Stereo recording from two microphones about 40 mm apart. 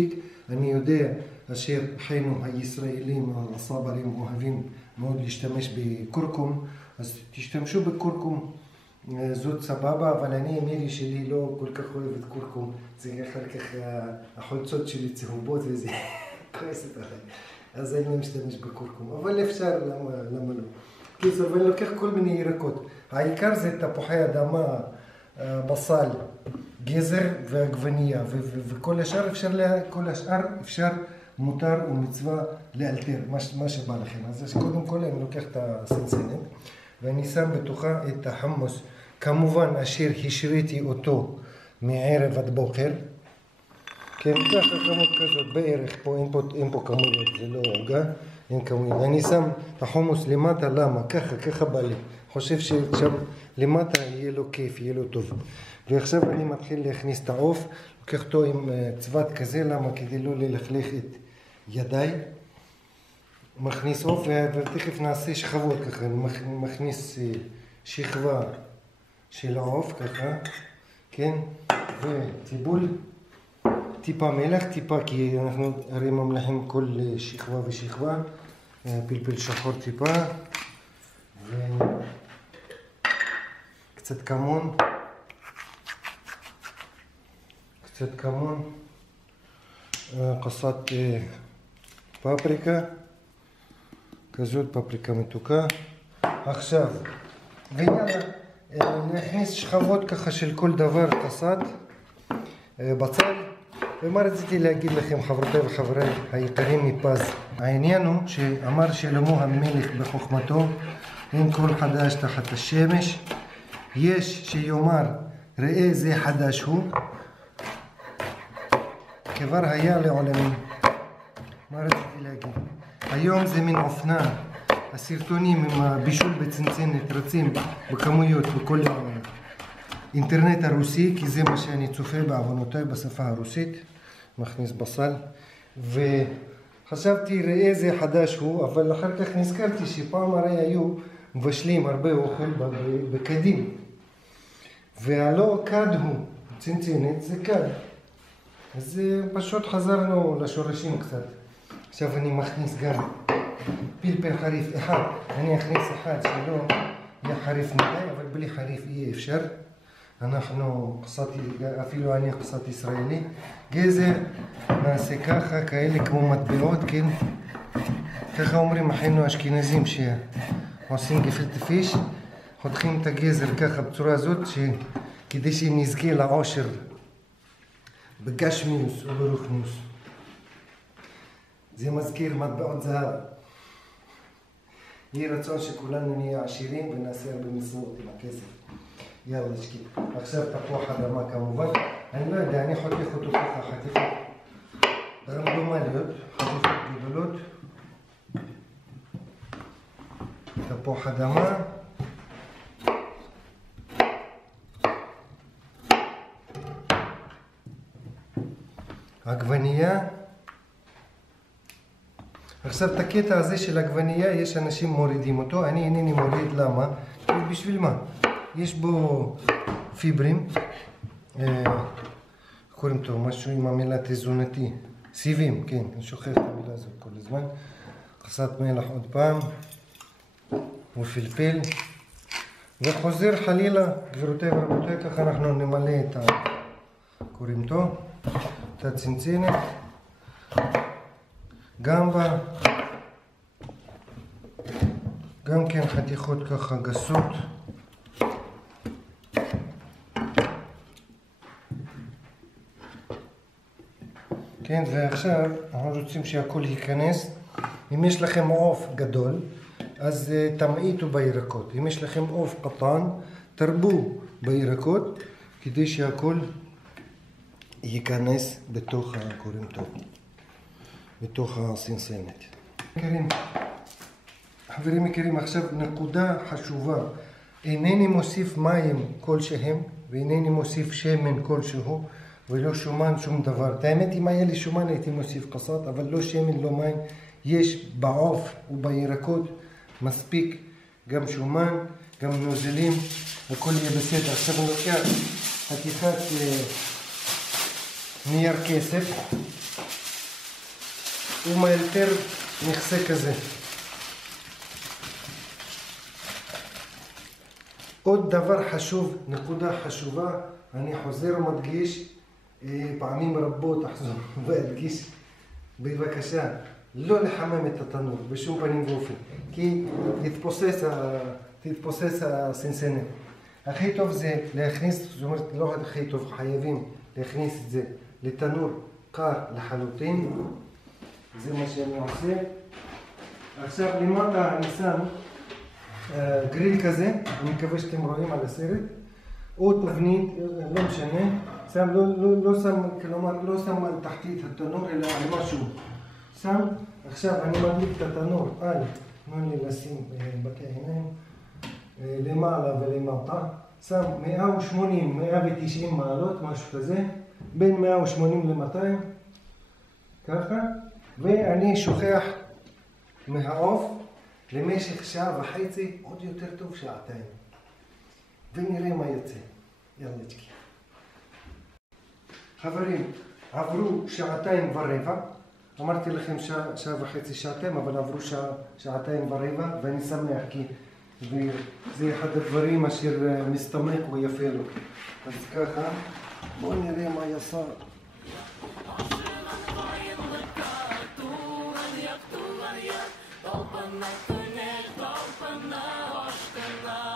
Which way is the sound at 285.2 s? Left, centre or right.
Left.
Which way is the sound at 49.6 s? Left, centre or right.
Centre.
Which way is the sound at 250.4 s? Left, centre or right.
Centre.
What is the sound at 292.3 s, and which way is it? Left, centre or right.
Speech, centre.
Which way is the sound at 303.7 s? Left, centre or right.
Centre.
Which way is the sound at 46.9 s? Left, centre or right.
Centre.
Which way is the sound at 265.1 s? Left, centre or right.
Centre.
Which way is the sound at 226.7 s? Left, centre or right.
Centre.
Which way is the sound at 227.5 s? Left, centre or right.
Right.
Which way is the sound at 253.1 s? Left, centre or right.
Centre.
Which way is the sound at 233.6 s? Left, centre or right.
Centre.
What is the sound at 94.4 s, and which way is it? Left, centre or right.
Speech, centre.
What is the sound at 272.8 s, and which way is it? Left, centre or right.
Finger snapping, centre.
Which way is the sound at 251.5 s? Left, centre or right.
Centre.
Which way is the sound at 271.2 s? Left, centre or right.
Centre.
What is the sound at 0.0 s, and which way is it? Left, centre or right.
Speech, centre.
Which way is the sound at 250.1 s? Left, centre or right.
Centre.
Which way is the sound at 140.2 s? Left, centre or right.
Centre.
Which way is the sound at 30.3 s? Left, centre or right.
Centre.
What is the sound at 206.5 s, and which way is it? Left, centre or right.
Music, centre.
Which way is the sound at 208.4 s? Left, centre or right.
Centre.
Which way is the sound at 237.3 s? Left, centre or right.
Centre.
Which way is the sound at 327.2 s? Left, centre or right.
Centre.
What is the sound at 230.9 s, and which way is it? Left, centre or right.
Speech, centre.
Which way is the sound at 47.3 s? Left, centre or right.
Centre.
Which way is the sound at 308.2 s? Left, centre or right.
Centre.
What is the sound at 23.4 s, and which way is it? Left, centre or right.
A man's voice, centre.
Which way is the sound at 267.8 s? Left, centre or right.
Centre.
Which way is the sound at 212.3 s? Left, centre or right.
Centre.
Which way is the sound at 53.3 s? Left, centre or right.
Centre.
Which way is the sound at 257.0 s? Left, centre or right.
Centre.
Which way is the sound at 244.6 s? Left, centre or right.
Centre.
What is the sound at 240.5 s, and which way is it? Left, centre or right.
Chopping, centre.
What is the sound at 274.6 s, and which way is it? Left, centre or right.
A man's voice, centre.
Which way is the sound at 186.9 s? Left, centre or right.
Centre.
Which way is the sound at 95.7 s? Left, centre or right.
Centre.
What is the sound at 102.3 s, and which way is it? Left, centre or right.
Chopping, centre.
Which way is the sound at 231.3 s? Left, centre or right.
Centre.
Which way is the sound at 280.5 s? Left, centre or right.
Left.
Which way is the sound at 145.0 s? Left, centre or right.
Centre.